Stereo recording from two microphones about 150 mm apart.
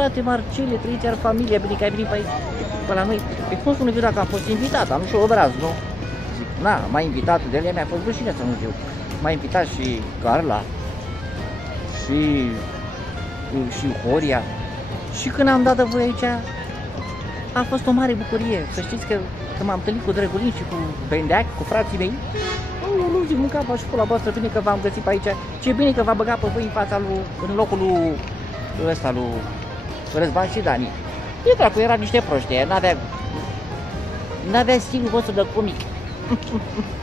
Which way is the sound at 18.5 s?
10° left (ahead or behind).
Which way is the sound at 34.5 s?
20° left (ahead or behind).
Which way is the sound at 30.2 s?
20° left (ahead or behind).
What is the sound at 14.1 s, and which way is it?
Speech, 15° left (ahead or behind).